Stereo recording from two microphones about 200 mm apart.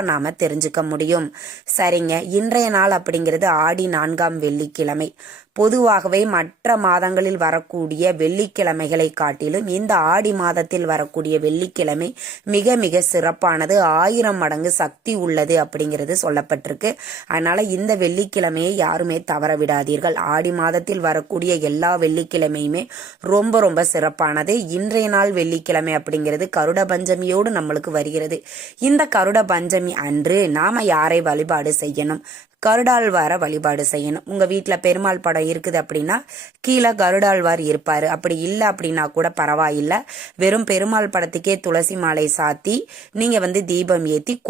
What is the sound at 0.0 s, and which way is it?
A woman's voice, 15° right (ahead or behind).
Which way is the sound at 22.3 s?
20° right (ahead or behind).